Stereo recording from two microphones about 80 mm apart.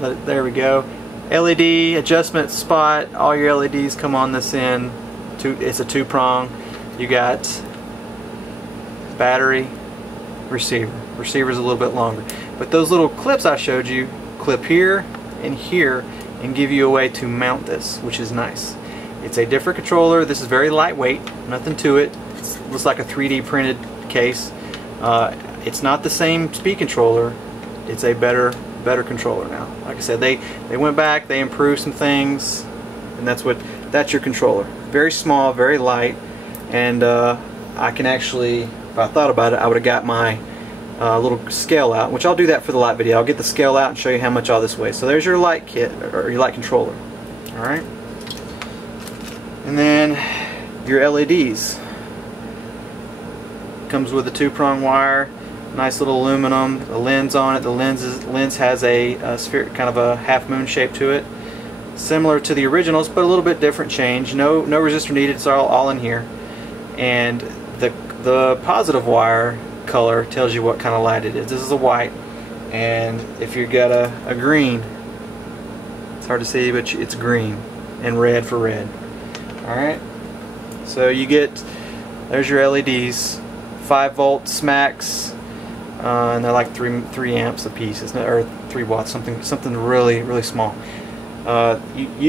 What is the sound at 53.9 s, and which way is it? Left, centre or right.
Speech, centre.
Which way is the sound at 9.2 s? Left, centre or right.
Centre.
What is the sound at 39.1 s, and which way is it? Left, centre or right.
Speech, centre.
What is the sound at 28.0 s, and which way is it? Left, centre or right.
Speech, centre.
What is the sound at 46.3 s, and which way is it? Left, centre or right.
Speech, centre.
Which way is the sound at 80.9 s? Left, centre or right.
Centre.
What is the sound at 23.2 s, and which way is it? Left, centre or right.
Speech, centre.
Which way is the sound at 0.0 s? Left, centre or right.
Centre.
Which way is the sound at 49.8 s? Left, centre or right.
Centre.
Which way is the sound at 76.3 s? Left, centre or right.
Centre.